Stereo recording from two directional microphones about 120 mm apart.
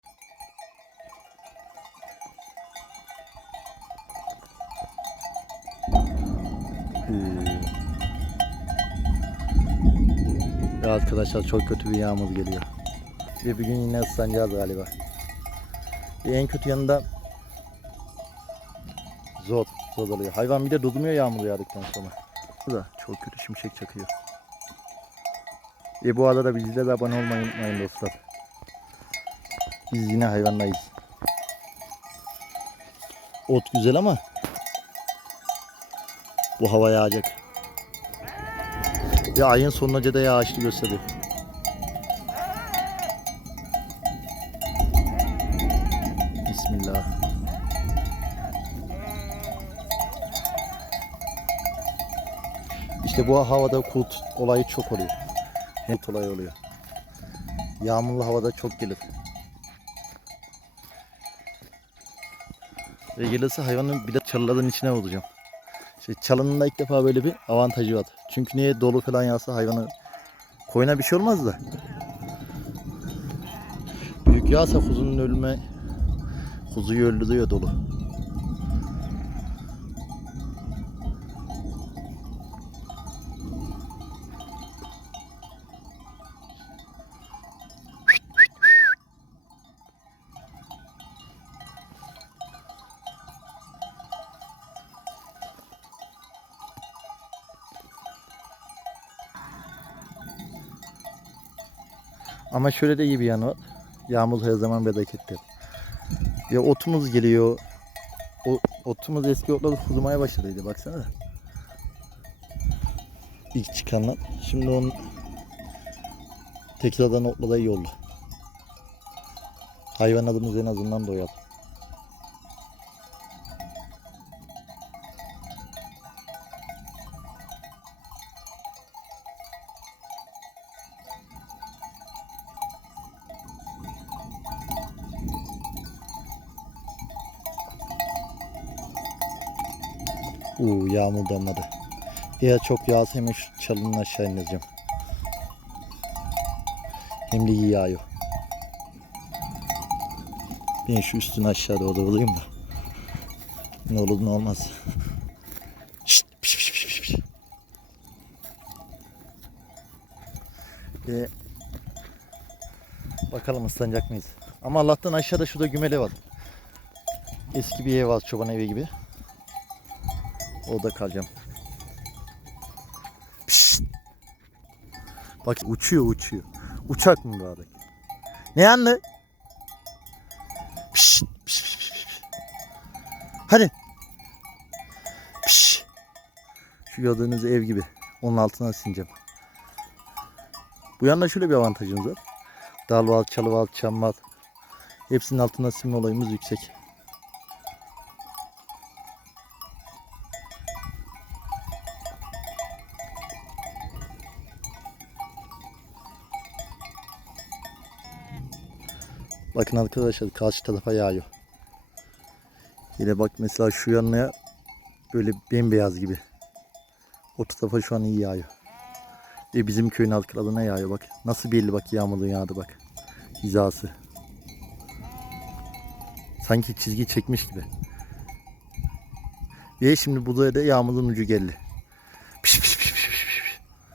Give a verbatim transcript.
Ve arkadaşlar çok kötü bir yağmur geliyor. Ve bir gün yine ıslanacağız galiba. Ve en kötü yanında zor, zor oluyor. Hayvan bir de durmuyor yağmur yağdıktan sonra. Bu da çok kötü şimşek çakıyor. Ve bu arada bizlere de abone olmayı unutmayın dostlar. Biz yine hayvanlayız. Ot güzel ama bu hava yağacak. Ve ayın sonuna da yağışlı gösteriyor. Bismillah. İşte bu havada kurt olayı çok oluyor. Kurt olayı oluyor. Yağmurlu havada çok gelir. Ve gelirse hayvanın bir de çalıların içine vuracağım. İşte çalının da ilk defa böyle bir avantajı var. Çünkü niye dolu falan yağsa hayvanı koyuna bir şey olmaz da. Büyük yağsa kuzunun ölme, kuzuyu öldürüyor dolu. Ama şöyle de iyi bir yanı var. Yağmur her zaman bereketli. Ya otumuz geliyor. O, otumuz eski otlar kurumaya başladıydı baksana. İlk çıkanlar. Şimdi onun tekrardan otlara iyi oldu. Hayvan adımız en azından doyar. Uuu yağmur damladı. Eğer çok yağsa hemen şu çalının aşağı ineceğim. Hem de iyi yağıyor. Ben şu üstünü aşağı doğru alayım da. Ne olur ne olmaz. Şşt, piş, piş, piş, piş. Ve bakalım ıslanacak mıyız? Ama Allah'tan aşağıda şurada gümeli var. Eski bir ev var, çoban evi gibi. Orada kalacağım. Pişt. Bak uçuyor uçuyor. Uçak mı bu abi? Ne yandı? Pişt. Pişt. Hadi. Pişt. Şu gördüğünüz ev gibi. Onun altına sineceğim. Bu yanda şöyle bir avantajımız var. Dal var, çalı var, çam var. Hepsinin altına sinme olayımız yüksek. Bakın arkadaşlar karşı tarafa yağıyor. Yine bak mesela şu yanına böyle bembeyaz gibi. O tarafa şu an iyi yağıyor. Ve bizim köyün arkalarına yağıyor bak. Nasıl belli bak yağmurun yağdı bak. Hizası. Sanki çizgi çekmiş gibi. Ve şimdi buraya da yağmurun ucu geldi. Piş piş piş piş piş.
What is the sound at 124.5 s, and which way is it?
Music, 35° right (ahead or behind).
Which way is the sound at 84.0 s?
40° right (ahead or behind).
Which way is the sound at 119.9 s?
90° left.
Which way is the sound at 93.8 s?
35° right (ahead or behind).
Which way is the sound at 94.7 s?
25° right (ahead or behind).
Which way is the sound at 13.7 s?
25° left (ahead or behind).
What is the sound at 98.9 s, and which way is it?
Music, 25° right (ahead or behind).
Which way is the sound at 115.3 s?
15° right (ahead or behind).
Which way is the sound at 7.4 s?
90° right.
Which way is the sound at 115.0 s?
90° left.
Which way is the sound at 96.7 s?
35° right (ahead or behind).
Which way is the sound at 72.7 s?
40° right (ahead or behind).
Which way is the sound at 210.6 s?
35° left (ahead or behind).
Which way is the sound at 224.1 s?
30° right (ahead or behind).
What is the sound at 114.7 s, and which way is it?
Speech, 90° left.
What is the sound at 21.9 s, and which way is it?
Goat, 30° right (ahead or behind).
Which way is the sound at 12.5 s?
65° right (ahead or behind).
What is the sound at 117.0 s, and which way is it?
Speech, 90° left.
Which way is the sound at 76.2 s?
35° left (ahead or behind).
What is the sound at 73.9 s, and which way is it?
Speech, 55° left (ahead or behind).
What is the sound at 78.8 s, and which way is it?
Wind chime, 30° right (ahead or behind).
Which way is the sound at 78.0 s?
40° right (ahead or behind).